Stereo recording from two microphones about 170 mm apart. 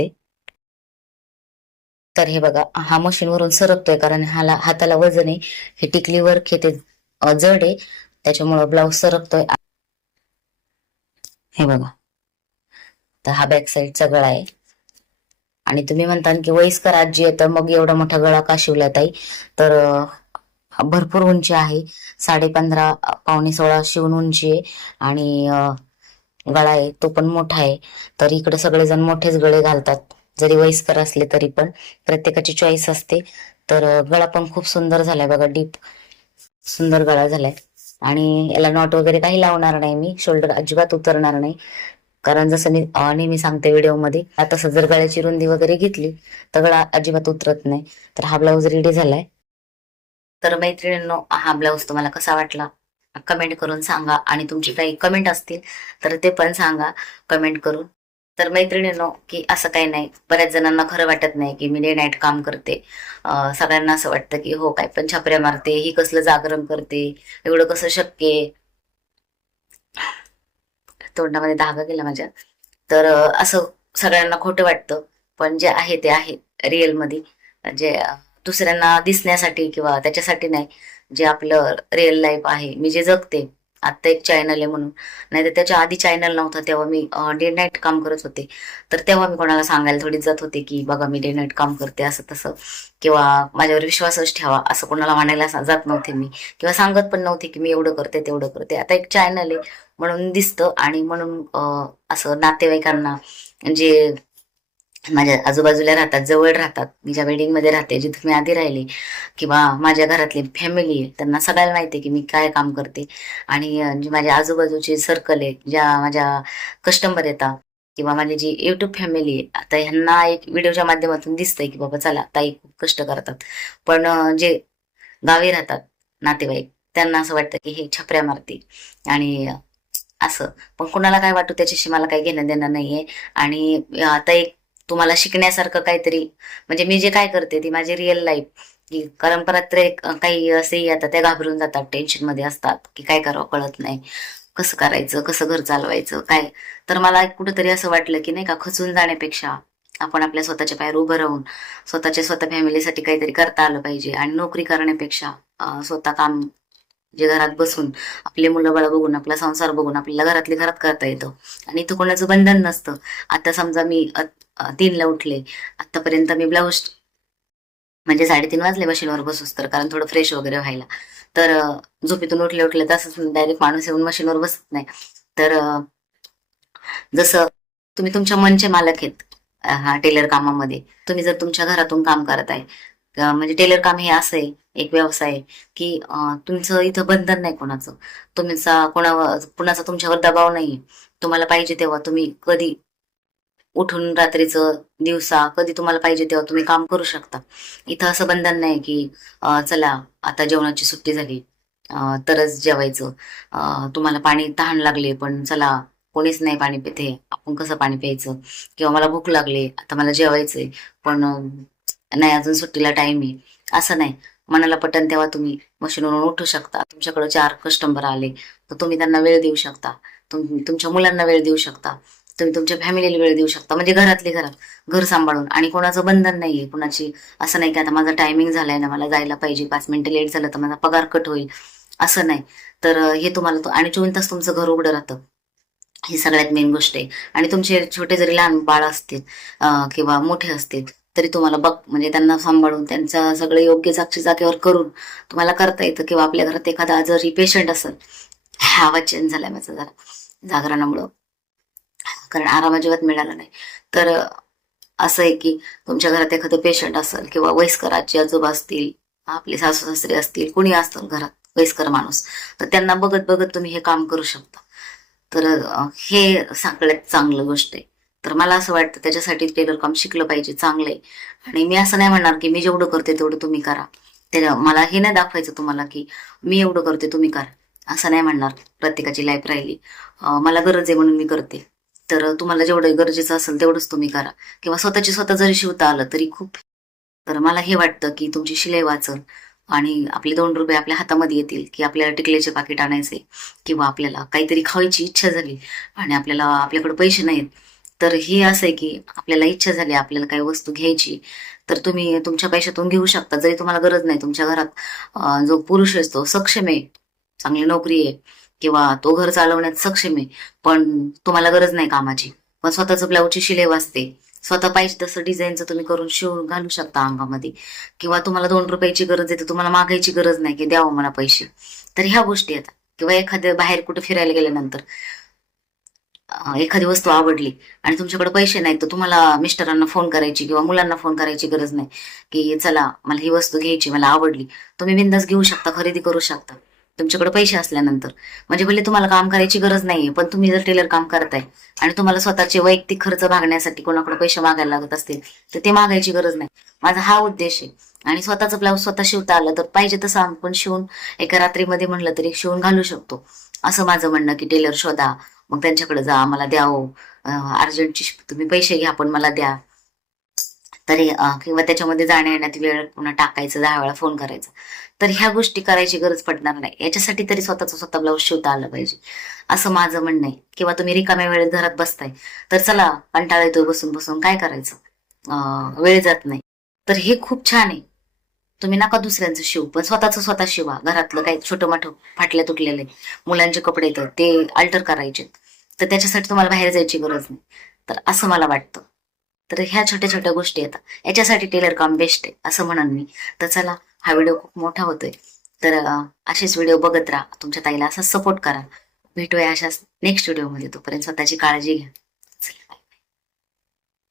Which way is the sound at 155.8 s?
20° left (ahead or behind).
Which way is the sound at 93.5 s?
Centre (ahead or behind).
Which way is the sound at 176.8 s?
Centre (ahead or behind).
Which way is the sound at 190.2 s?
Centre (ahead or behind).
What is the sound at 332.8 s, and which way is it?
A woman's voice, centre (ahead or behind).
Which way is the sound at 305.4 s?
20° left (ahead or behind).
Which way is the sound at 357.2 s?
Centre (ahead or behind).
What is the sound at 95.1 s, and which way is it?
Speech, centre (ahead or behind).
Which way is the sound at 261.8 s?
5° left (ahead or behind).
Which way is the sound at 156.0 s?
5° left (ahead or behind).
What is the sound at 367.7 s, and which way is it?
Speech, 20° left (ahead or behind).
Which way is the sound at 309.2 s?
5° left (ahead or behind).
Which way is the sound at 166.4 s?
Centre (ahead or behind).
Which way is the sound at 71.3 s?
5° right (ahead or behind).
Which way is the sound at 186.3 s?
Centre (ahead or behind).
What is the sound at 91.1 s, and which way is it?
Speech, centre (ahead or behind).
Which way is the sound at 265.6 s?
25° left (ahead or behind).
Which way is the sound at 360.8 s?
Centre (ahead or behind).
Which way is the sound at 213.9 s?
Centre (ahead or behind).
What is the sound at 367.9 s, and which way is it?
Speech, centre (ahead or behind).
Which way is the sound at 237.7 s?
Centre (ahead or behind).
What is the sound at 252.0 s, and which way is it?
Speech, centre (ahead or behind).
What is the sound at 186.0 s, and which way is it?
Speech, 20° left (ahead or behind).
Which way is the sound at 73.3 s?
Centre (ahead or behind).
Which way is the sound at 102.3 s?
Centre (ahead or behind).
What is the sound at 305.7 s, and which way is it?
Speech, 5° left (ahead or behind).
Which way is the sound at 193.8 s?
Centre (ahead or behind).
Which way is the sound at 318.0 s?
Centre (ahead or behind).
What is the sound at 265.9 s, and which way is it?
Speech, centre (ahead or behind).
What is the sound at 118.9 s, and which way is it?
Speech, centre (ahead or behind).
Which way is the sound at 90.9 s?
20° left (ahead or behind).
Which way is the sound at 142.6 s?
Centre (ahead or behind).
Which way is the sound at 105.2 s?
Centre (ahead or behind).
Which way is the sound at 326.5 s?
Centre (ahead or behind).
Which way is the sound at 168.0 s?
Centre (ahead or behind).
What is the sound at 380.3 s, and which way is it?
Speech, 5° left (ahead or behind).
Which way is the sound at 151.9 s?
Centre (ahead or behind).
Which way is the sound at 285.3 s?
Centre (ahead or behind).